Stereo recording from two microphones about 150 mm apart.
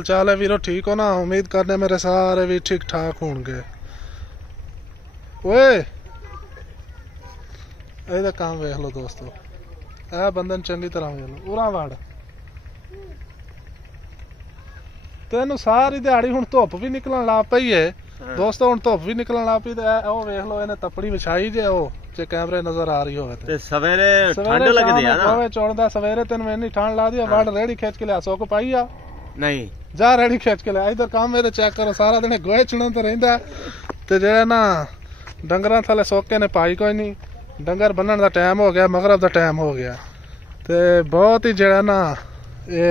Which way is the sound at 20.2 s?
15° left (ahead or behind).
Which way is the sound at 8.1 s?
25° left (ahead or behind).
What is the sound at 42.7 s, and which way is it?
Speech, 10° right (ahead or behind).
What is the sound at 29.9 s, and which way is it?
Speech, centre (ahead or behind).